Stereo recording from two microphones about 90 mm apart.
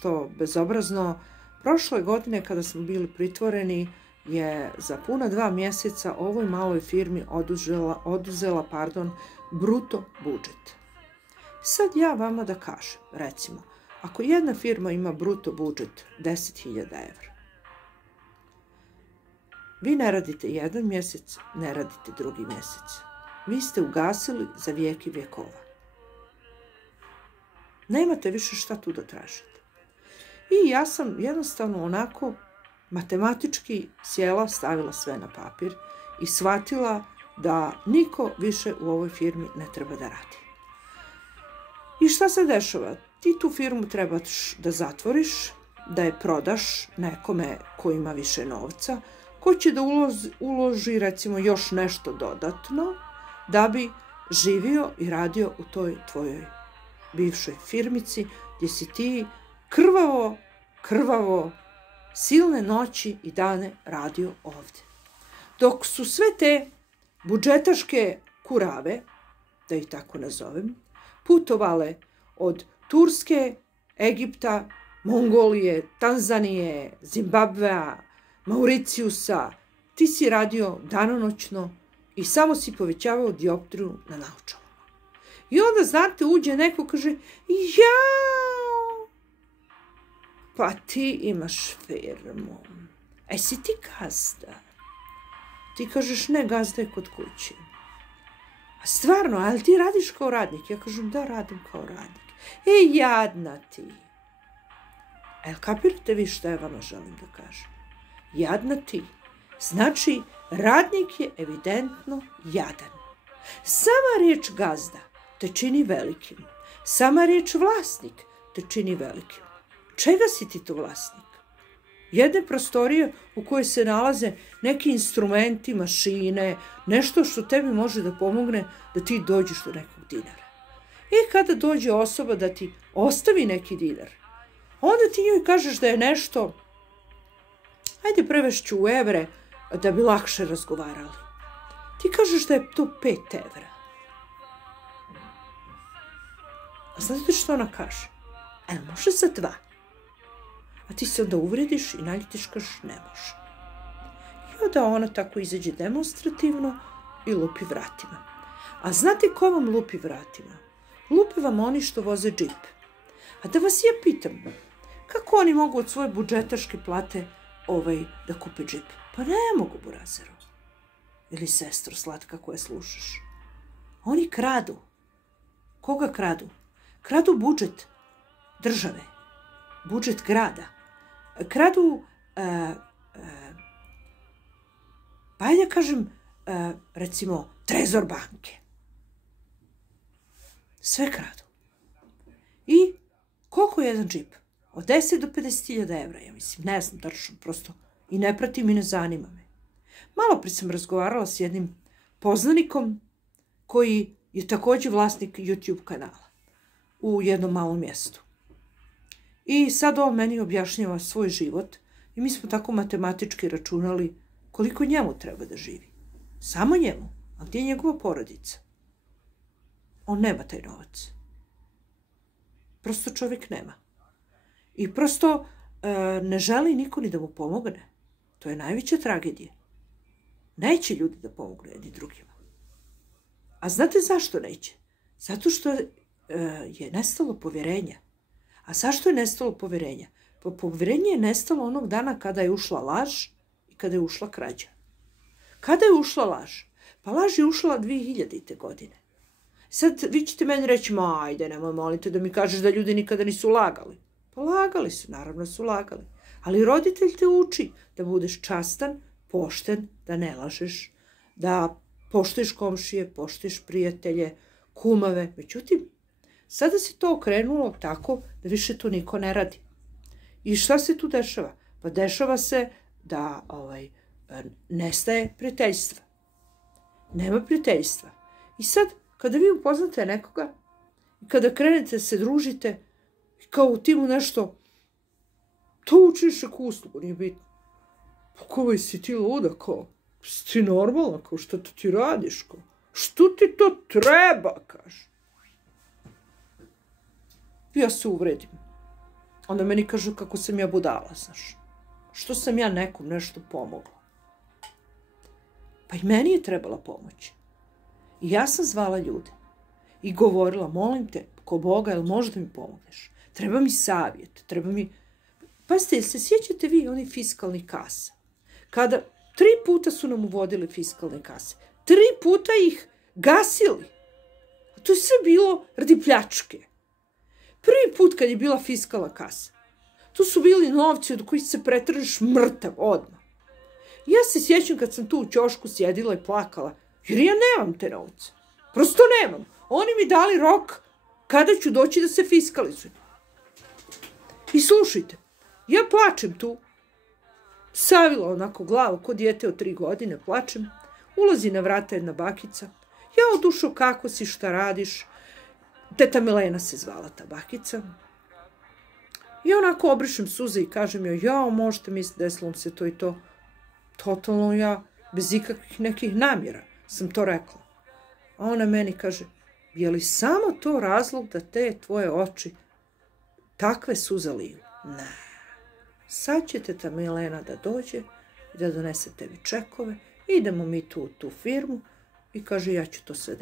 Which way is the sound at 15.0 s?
5° right (ahead or behind).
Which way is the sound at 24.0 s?
20° left (ahead or behind).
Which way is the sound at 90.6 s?
15° left (ahead or behind).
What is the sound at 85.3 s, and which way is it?
Speech, 15° left (ahead or behind).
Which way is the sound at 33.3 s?
20° left (ahead or behind).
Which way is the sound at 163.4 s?
20° left (ahead or behind).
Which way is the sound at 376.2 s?
25° left (ahead or behind).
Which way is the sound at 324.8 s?
20° left (ahead or behind).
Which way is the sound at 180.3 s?
15° left (ahead or behind).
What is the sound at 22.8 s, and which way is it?
Music, 30° right (ahead or behind).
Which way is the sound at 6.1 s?
10° right (ahead or behind).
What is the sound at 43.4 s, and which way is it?
A woman's voice, 15° left (ahead or behind).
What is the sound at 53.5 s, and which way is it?
Speech, 20° left (ahead or behind).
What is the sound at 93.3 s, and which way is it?
Speech, 20° left (ahead or behind).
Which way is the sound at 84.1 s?
45° right (ahead or behind).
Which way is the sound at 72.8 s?
20° left (ahead or behind).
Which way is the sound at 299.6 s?
15° left (ahead or behind).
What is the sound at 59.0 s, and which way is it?
Speech, 15° left (ahead or behind).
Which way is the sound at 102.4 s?
20° left (ahead or behind).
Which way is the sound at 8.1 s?
20° left (ahead or behind).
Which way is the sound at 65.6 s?
20° left (ahead or behind).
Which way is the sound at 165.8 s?
15° left (ahead or behind).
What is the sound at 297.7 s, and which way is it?
Speech, 20° left (ahead or behind).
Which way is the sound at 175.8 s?
10° left (ahead or behind).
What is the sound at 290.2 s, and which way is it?
Speech, 5° left (ahead or behind).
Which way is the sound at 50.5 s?
15° left (ahead or behind).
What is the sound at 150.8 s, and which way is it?
A woman's voice, 20° left (ahead or behind).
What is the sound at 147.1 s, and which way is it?
A woman's voice, 20° left (ahead or behind).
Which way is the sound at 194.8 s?
15° left (ahead or behind).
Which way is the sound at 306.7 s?
10° right (ahead or behind).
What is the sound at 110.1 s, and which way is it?
A woman's voice, 5° left (ahead or behind).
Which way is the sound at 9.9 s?
35° right (ahead or behind).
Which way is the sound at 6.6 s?
15° left (ahead or behind).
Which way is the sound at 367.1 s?
20° left (ahead or behind).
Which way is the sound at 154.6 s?
20° left (ahead or behind).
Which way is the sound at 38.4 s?
20° left (ahead or behind).